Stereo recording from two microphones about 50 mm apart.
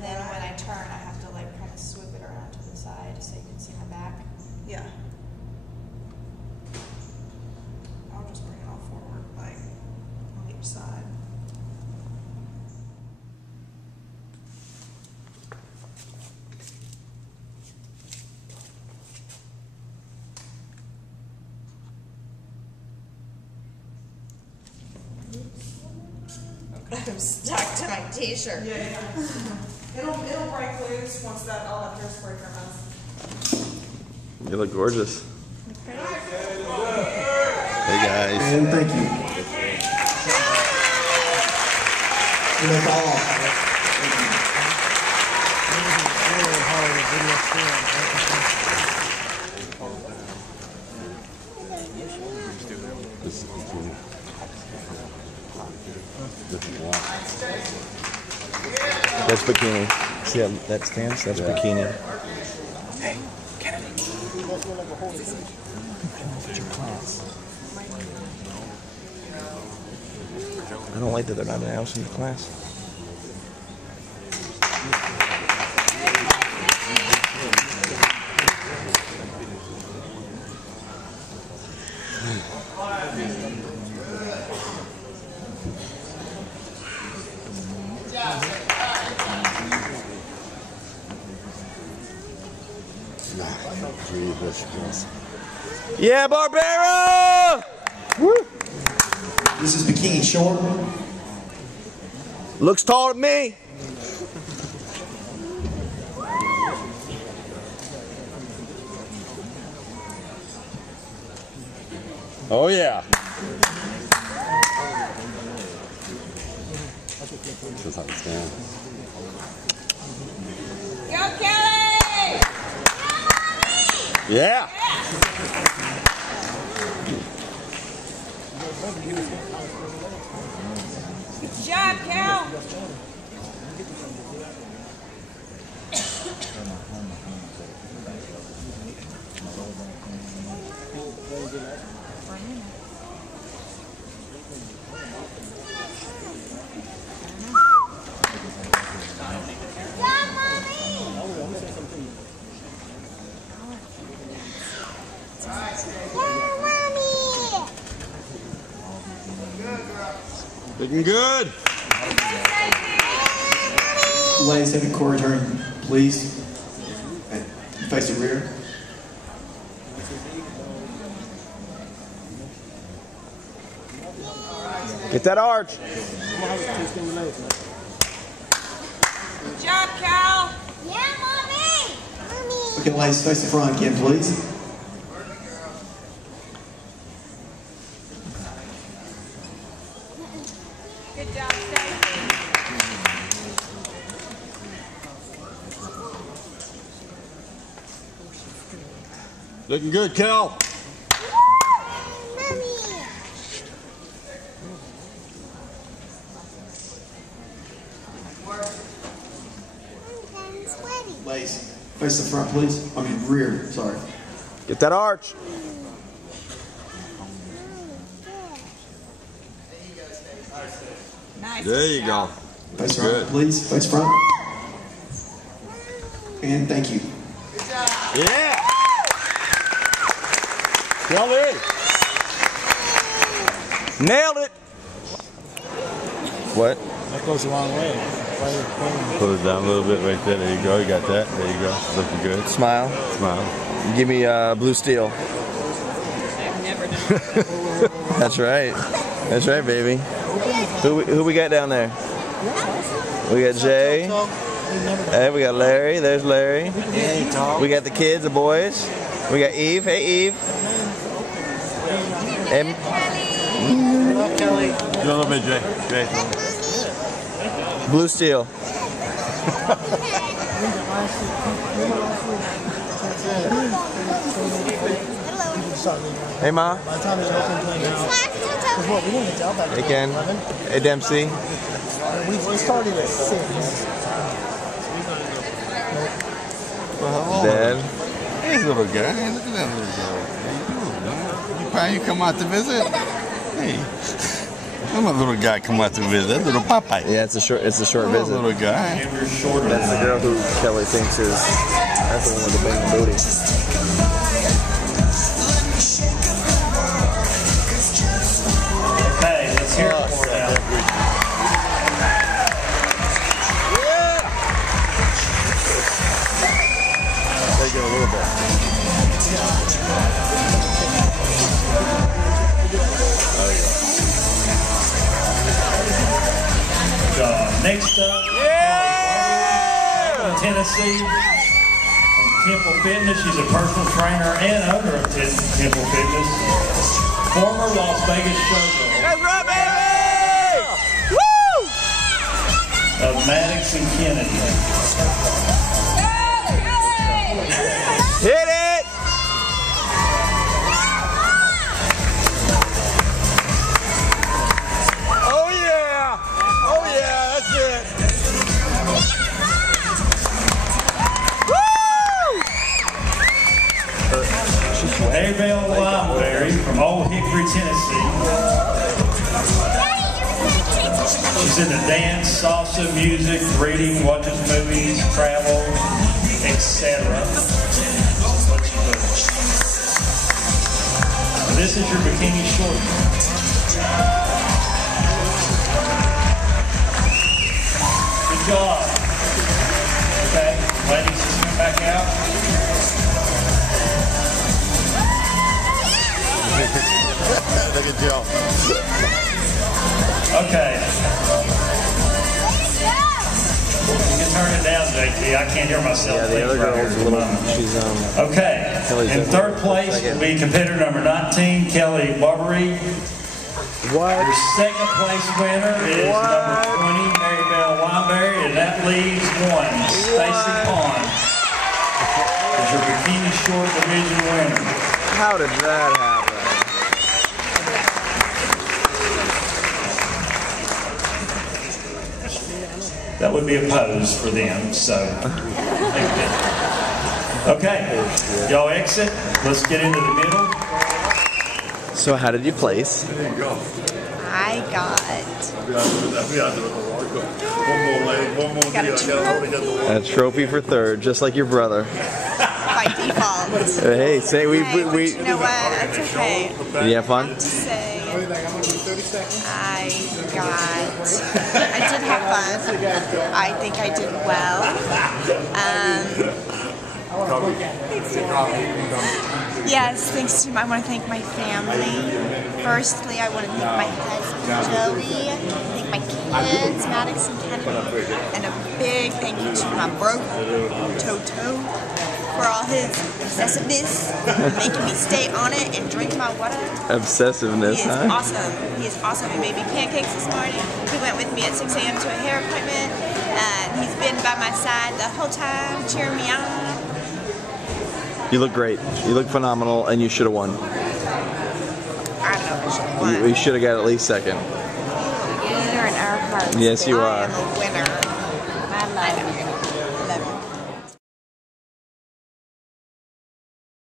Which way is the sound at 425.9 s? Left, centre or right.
Right.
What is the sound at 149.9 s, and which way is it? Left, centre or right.
Children playing, right.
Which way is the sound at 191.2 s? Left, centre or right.
Centre.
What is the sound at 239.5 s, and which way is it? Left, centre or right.
Speech, centre.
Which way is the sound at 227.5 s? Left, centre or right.
Right.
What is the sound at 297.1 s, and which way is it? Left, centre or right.
Speech, left.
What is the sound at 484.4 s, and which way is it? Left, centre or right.
Speech, centre.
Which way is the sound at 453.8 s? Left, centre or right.
Right.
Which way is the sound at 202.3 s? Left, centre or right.
Right.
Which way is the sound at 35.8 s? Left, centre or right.
Centre.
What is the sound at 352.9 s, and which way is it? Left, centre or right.
Music, right.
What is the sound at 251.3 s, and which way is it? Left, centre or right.
Speech, right.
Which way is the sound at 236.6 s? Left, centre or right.
Right.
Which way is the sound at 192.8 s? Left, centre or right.
Centre.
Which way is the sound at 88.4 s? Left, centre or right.
Right.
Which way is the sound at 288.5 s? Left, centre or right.
Left.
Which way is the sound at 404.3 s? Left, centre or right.
Centre.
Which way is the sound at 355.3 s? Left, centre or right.
Left.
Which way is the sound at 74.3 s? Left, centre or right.
Right.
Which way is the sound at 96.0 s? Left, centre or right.
Right.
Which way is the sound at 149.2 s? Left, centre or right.
Centre.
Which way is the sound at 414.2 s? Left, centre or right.
Centre.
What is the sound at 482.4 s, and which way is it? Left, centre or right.
Speech, centre.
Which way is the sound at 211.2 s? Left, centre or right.
Centre.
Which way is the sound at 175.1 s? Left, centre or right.
Left.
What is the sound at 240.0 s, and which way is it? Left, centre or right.
Speech, right.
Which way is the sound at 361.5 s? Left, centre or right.
Centre.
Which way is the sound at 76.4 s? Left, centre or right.
Centre.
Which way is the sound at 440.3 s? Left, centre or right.
Left.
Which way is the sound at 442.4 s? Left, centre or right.
Centre.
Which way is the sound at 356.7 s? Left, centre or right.
Left.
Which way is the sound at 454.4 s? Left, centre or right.
Right.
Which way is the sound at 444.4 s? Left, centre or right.
Centre.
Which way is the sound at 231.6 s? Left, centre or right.
Right.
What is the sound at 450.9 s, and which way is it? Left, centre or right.
Speech, right.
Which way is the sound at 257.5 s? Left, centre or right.
Right.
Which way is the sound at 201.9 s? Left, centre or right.
Right.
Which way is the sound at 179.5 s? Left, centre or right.
Right.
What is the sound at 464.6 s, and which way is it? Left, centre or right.
Speech, right.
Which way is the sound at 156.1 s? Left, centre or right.
Right.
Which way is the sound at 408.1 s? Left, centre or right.
Centre.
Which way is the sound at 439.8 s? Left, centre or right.
Centre.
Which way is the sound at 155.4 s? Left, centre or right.
Right.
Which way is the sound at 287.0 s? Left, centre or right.
Centre.